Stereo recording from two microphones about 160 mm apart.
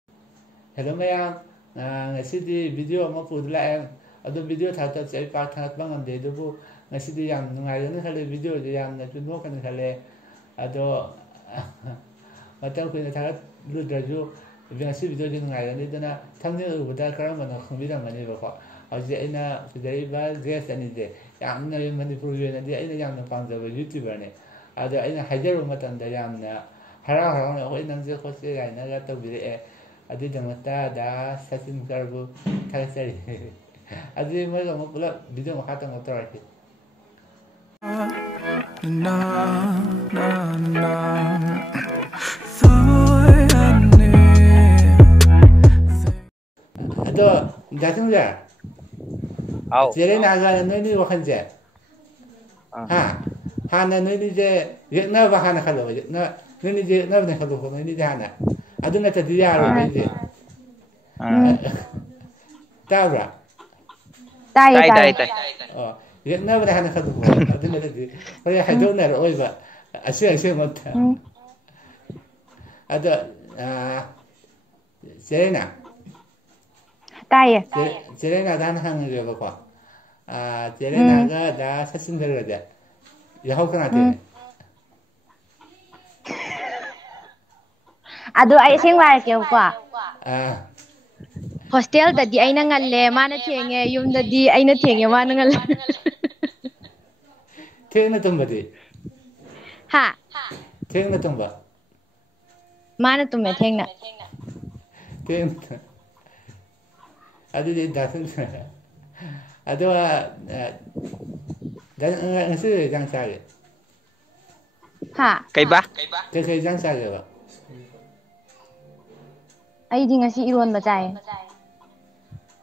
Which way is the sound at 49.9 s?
55° left (ahead or behind).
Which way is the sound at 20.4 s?
60° left (ahead or behind).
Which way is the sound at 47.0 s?
55° left (ahead or behind).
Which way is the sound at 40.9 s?
Centre (ahead or behind).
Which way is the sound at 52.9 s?
55° left (ahead or behind).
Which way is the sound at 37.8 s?
Centre (ahead or behind).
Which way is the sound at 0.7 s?
60° left (ahead or behind).